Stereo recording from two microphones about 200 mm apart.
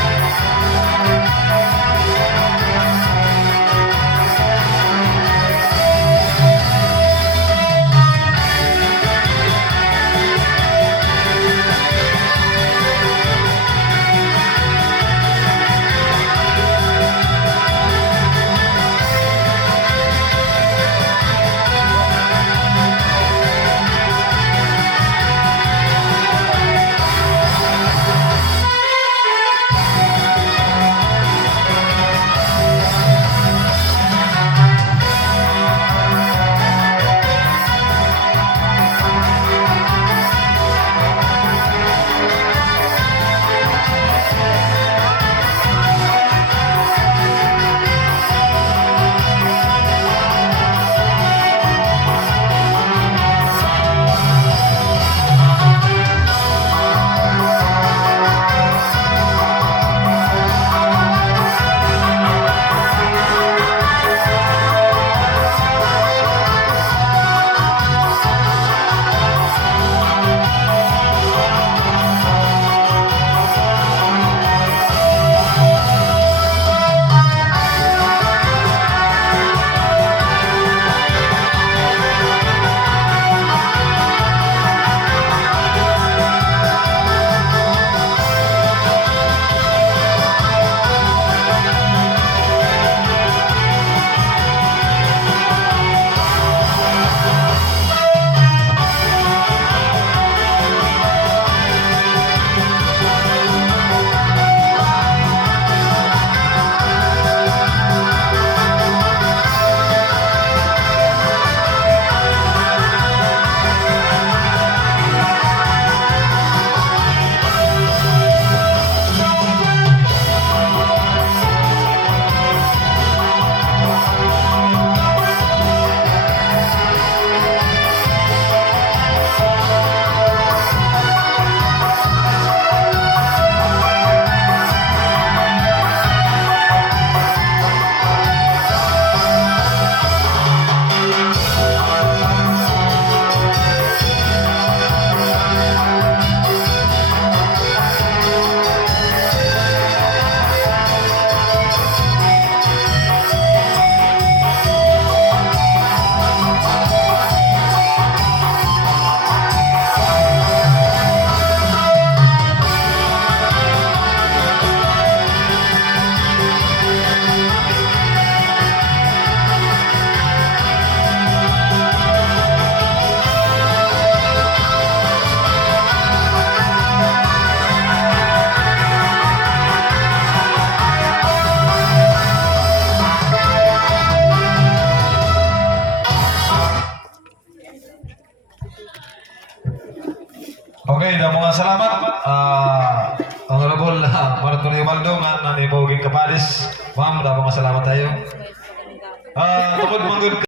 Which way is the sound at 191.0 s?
30° right (ahead or behind).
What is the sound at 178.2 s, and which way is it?
Music, 10° right (ahead or behind).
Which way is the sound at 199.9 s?
30° right (ahead or behind).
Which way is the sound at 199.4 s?
30° right (ahead or behind).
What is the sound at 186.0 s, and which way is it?
Music, 25° right (ahead or behind).